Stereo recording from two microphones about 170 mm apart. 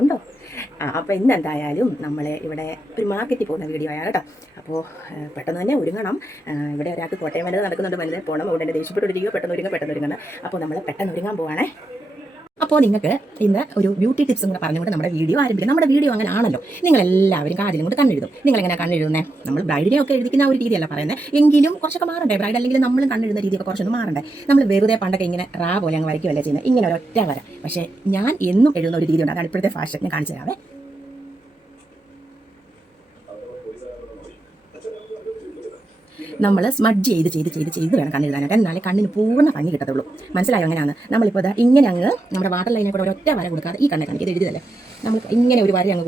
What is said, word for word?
ഉണ്ടോ? ആ അപ്പോൾ ഇന്ന് എന്തായാലും നമ്മൾ ഇവിടെ ഒരു മാർക്കറ്റിൽ പോകുന്ന വീഡിയോ ആണ് കേട്ടോ. അപ്പോൾ പെട്ടെന്ന് തന്നെ ഒരുങ്ങണം. ഇവിടെ ഒരാൾക്ക് കോട്ടയം വലുത് നടക്കുന്നുണ്ട്, വലുത് പോകണം. അവിടെ തന്നെ ദേഷ്യപ്പെട്ടൊരിക്കുകയോ പെട്ടെന്ന് ഒരുങ്ങ പെട്ടെന്ന് ഒരുങ്ങണം. അപ്പോൾ നമ്മൾ പെട്ടെന്ന് ഒരുങ്ങാൻ പോവാണേ. അപ്പോൾ നിങ്ങൾക്ക് ഇന്ന് ഒരു ബ്യൂട്ടി ടിപ്സും കൂടെ പറഞ്ഞുകൊണ്ട് നമ്മുടെ വീഡിയോ ആരംഭിക്കും. നമ്മുടെ വീഡിയോ അങ്ങനെ ആണല്ലോ, നിങ്ങളെല്ലാവരും കാതിലും കൊണ്ട് കണ്ണെഴുതും. നിങ്ങളെങ്ങനെ കണ്ണെഴുതുന്നത്? നമ്മൾ ബ്രൈഡിനെ ഒക്കെ എഴുതിക്കുന്ന ഒരു രീതിയല്ല പറയുന്നത്, എങ്കിലും കുറച്ചൊക്കെ മാറണ്ടേ? ബ്രൈഡ് അല്ലെങ്കിൽ നമ്മളും കണ്ണെഴുതുന്ന രീതിയൊക്കെ കുറച്ചൊന്നും മാറണ്ടേ? നമ്മൾ വെറുതെ പണ്ടൊക്കെ ഇങ്ങനെ റാ പോലെ അങ്ങ് വരയ്ക്കുകയല്ല ചെയ്യുന്നത്, ഇങ്ങനെ ഒരൊറ്റ വര. പക്ഷേ ഞാൻ എന്നും എഴുതുന്ന ഒരു രീതിയുണ്ട്, അതാണ് ഇപ്പോഴത്തെ ഫാഷൻ. ഞാൻ കാണിച്ചു തരാവേ. നമ്മൾ സ്മഡ്ജ് ചെയ്ത് ചെയ്ത് ചെയ്ത് ചെയ്ത് വേണം കണ്ണെഴുതാനായിട്ട്, എന്നാലേ കണ്ണിന് പൂർണ്ണ ഭംഗി കിട്ടത്തുള്ളൂ. മനസ്സിലായോ? അങ്ങനെയാണ് നമ്മളിപ്പോൾ ഇങ്ങനെ അങ്ങ് നമ്മുടെ വാട്ടർ ലൈനെ കൂടെ ഒരൊറ്റ വര കൊടുക്കാതെ ഈ കണ്ണെ കാണിക്കുക. ഇത് എഴുതിയതല്ലേ, നമ്മൾ ഇങ്ങനെ ഒരു വര അങ്ങ്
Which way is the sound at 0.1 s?
15° left (ahead or behind).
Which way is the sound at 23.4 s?
30° left (ahead or behind).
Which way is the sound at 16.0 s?
15° left (ahead or behind).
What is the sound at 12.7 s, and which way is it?
Speech, 10° left (ahead or behind).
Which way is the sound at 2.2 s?
15° left (ahead or behind).